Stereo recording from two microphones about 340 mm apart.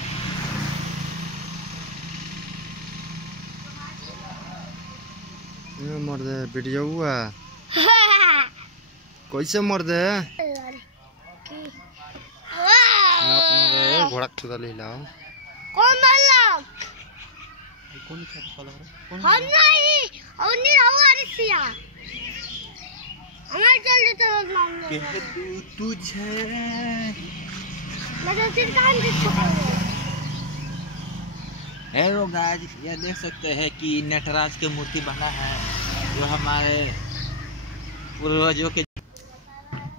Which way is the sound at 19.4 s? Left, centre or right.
Right.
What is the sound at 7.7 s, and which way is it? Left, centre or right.
Babbling, centre.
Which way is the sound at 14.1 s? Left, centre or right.
Centre.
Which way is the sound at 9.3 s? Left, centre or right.
Centre.